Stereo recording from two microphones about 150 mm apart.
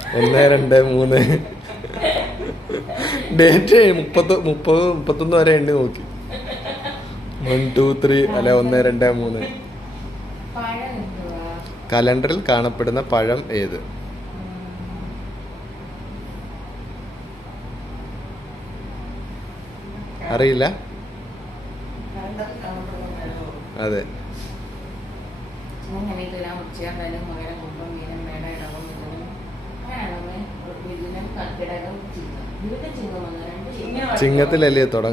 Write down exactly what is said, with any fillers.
ഒന്ന് രണ്ട് മൂന്ന് ഡേറ്റ് മുപ്പത് മുപ്പത് മുപ്പത്തൊന്ന് വരെ എണ്ണി നോക്കി. വൺ ടു ത്രീ അല്ല ഒന്ന് രണ്ട് മൂന്ന്. കലണ്ടറിൽ കാണപ്പെടുന്ന പഴം ഏത്? അറിയില്ല. അതെ. ചിങ്ങത്തിലല്ലേ തുടങ്ങും.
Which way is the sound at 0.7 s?
35° left (ahead or behind).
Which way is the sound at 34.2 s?
25° left (ahead or behind).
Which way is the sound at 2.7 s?
30° left (ahead or behind).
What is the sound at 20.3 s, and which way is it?
A man's voice, 30° left (ahead or behind).